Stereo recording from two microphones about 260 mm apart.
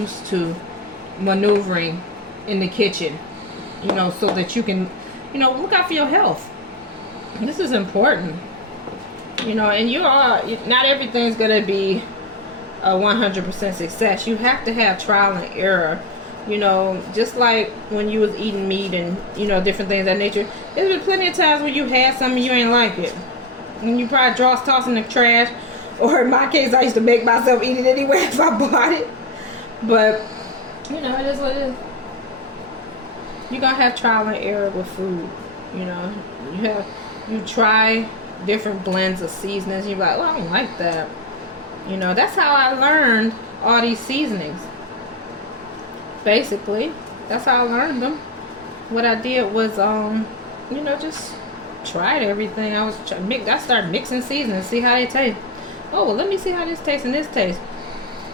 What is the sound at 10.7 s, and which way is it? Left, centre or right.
A woman's voice, right.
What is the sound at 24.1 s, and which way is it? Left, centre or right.
Speech, right.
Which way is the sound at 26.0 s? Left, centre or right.
Right.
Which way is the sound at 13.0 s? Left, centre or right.
Right.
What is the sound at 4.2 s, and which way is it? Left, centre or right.
A woman's voice, right.